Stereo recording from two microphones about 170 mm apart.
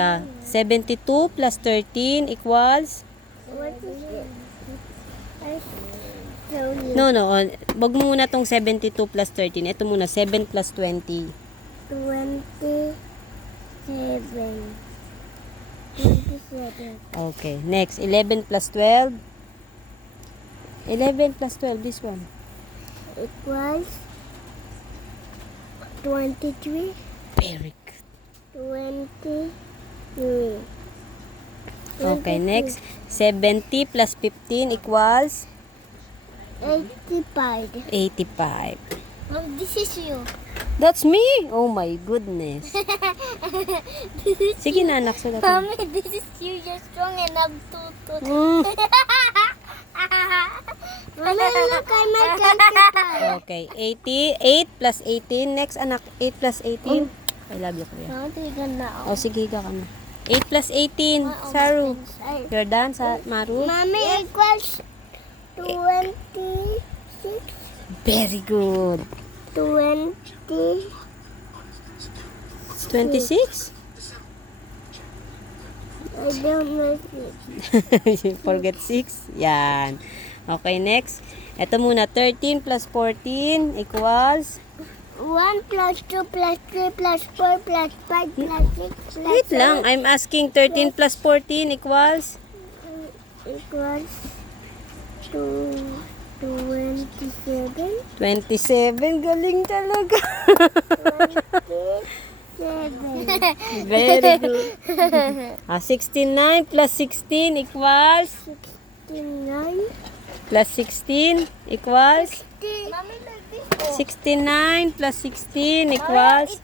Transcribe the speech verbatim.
Uh, seventy-two plus thirteen equals? No, no. Wag mo muna tong seventy-two plus thirteen. Ito muna, seven plus twenty. twenty-seven. twenty-seven. Okay. Next, eleven plus twelve. eleven plus twelve, this one. Equals twenty-three. Very good. twenty-three. Okay, next. seventy plus fifteen equals? eighty-five. eighty-five. Mom, this is you. That's me? Oh my goodness. Sige na, anak. Sulat. Mommy, this is you. You're strong enough to... to... Mm. Okay, eighty-eight plus eighteen. Next, anak. eight plus eighteen. I love you, Kuya. Oh, sige, higa ka na. eight plus eighteen. Saru. You're done, sa Maru? Mommy equals twenty-six. Very good. twenty. twenty-six? I don't know six. You forget six? Yan. Okay, next. Ito muna. thirteen plus fourteen equals? one plus two plus three plus four plus five plus six plus Wait seven. lang. I'm asking thirteen plus fourteen equals? Equals to twenty-seven. twenty-seven. Galing talaga. twenty-seven. Very good. Ah, sixty-nine plus sixteen equals? sixty-nine. Plus sixteen equals? sixty. sixty-nine plus sixteen equals?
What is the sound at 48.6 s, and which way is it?
Speech, 20° right (ahead or behind).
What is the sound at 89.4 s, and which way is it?
Speech, 50° left (ahead or behind).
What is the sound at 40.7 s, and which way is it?
Speech, 25° left (ahead or behind).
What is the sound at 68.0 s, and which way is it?
A woman's voice, 20° left (ahead or behind).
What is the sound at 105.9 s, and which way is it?
Speech, 25° left (ahead or behind).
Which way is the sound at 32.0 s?
40° left (ahead or behind).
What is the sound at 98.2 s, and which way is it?
Speech, 30° left (ahead or behind).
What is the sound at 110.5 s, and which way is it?
Speech, 30° left (ahead or behind).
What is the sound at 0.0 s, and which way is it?
Speech, 40° left (ahead or behind).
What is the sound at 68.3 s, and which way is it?
A woman's voice, 10° left (ahead or behind).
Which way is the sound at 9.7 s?
40° left (ahead or behind).